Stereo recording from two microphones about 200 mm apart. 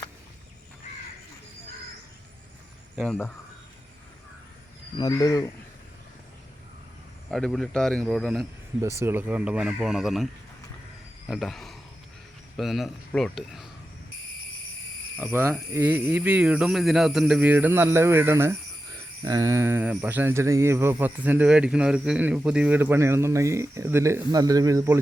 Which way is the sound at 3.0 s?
5° left (ahead or behind).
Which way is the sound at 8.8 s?
15° right (ahead or behind).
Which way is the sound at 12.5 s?
Centre (ahead or behind).